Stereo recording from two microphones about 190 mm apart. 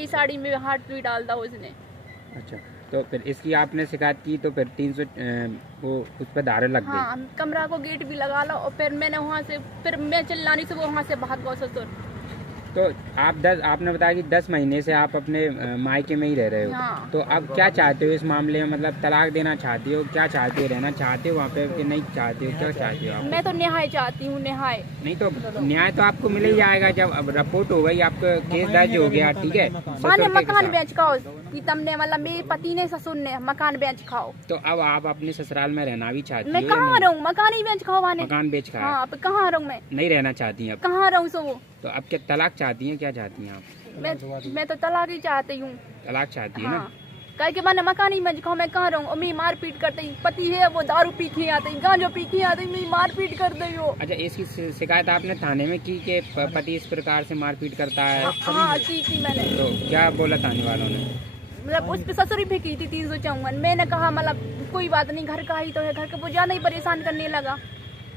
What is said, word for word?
साड़ी में हाथ भी डाल था उसने। अच्छा, तो फिर इसकी आपने शिकायत की तो फिर तीन सौ वो उस पर धारे लग गई। हाँ, कमरा को गेट भी लगा लो और फिर मैंने वहाँ से फिर मैं चिल्लानी से वो वहाँ से भाग गया ससुर। तो आप दस आपने बताया कि दस महीने से आप अपने मायके में ही रह रहे हो। हाँ। तो अब क्या चाहते हो इस मामले में, मतलब तलाक देना चाहती हो, क्या चाहते हो, रहना चाहते हो वहाँ पे कि नहीं चाहते हो, क्या चाहते हो आप? मैं तो न्याय चाहती हूँ, न्याय। नहीं तो न्याय तो आपको मिल ही जाएगा जब अब रिपोर्ट हो गई, आपका केस दर्ज हो गया, ठीक है। मैंने मकान बेच खाओ कि तुमने मतलब मेरे पति ने ससुर ने मकान बेच खाओ। तो अब आप अपने ससुराल में रहना भी चाहती हो? मैं कहाँ रहूँ, मकान ही बेच खाओ। मकान बेच खाओ, अब कहाँ रहूँ मैं? नहीं रहना चाहती है, कहाँ रहूँ सो वो? तो अब क्या तलाक चाहती हैं, क्या चाहती हैं आप? मैं मैं तो तलाक ही चाहती हूँ। तलाक चाहती है हाँ। ना? कह के मैंने मकान ही में खाओ, मैं कहाँ रहूँ? मैं मार पीट करते ही, पति है वो दारू पी के आते, गांजा पी के आते, मैं मार पीट कर दे हो। अच्छा, इसकी शिकायत आपने थाने में की कि पति इस प्रकार से मार पीट करता है? हाँ, की थी मैंने। तो क्या बोला थाने वालों ने? मतलब उस पे ससुरी भी की थी तीन सौ चौवन। मैंने कहा मतलब कोई बात नहीं, घर का ही तो है, घर के वो ज्यादा ही परेशान करने लगा।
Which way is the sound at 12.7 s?
60° right (ahead or behind).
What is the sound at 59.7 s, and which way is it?
Speech, 50° right (ahead or behind).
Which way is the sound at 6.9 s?
20° right (ahead or behind).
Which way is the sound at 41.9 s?
50° right (ahead or behind).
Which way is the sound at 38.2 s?
50° right (ahead or behind).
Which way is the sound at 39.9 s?
50° right (ahead or behind).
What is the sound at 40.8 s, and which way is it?
A woman's voice, 15° right (ahead or behind).